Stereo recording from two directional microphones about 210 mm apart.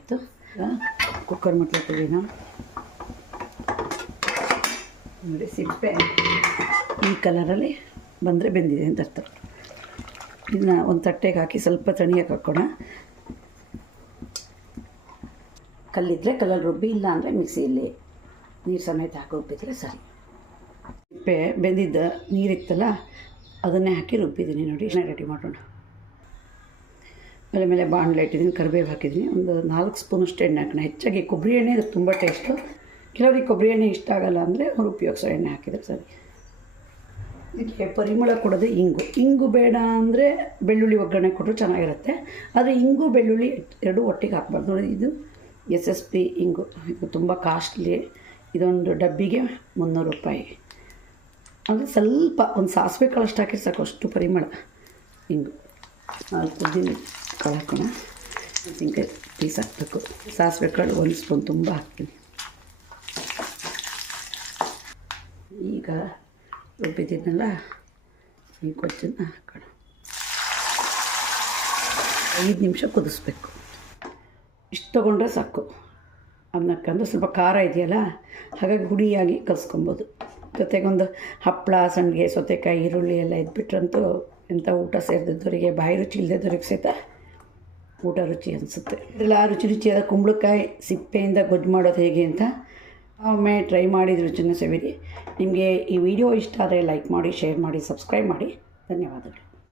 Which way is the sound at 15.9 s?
20° right (ahead or behind).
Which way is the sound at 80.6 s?
35° right (ahead or behind).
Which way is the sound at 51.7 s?
40° right (ahead or behind).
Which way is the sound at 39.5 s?
50° right (ahead or behind).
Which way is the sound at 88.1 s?
40° right (ahead or behind).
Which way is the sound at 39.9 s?
50° right (ahead or behind).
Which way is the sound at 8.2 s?
50° right (ahead or behind).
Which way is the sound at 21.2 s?
35° right (ahead or behind).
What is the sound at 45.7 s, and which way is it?
Speech, 35° right (ahead or behind).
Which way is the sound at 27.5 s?
45° right (ahead or behind).